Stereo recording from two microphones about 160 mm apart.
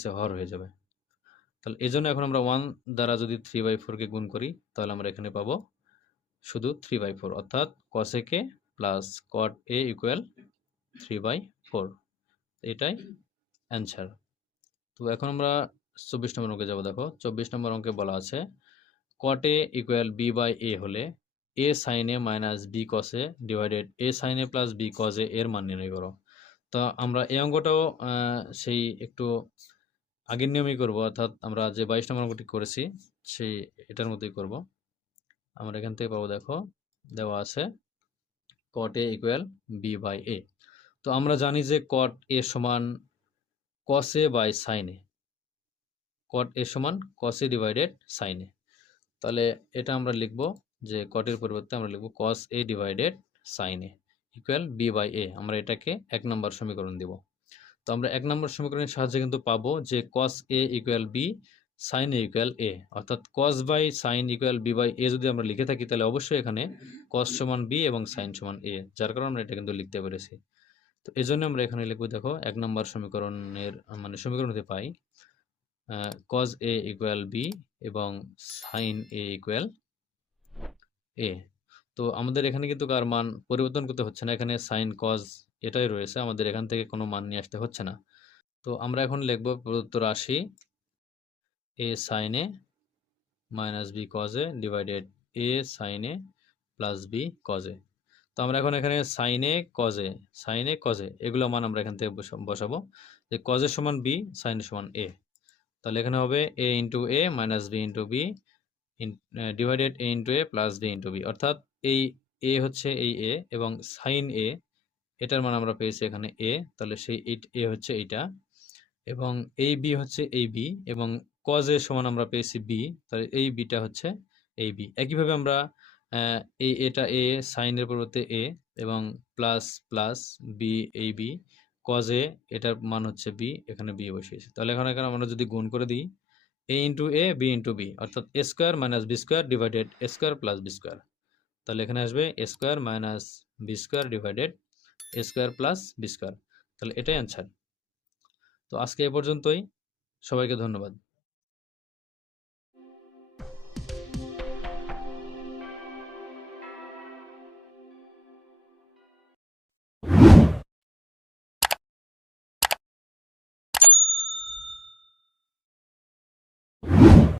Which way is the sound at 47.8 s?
40° left (ahead or behind).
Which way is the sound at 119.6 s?
45° left (ahead or behind).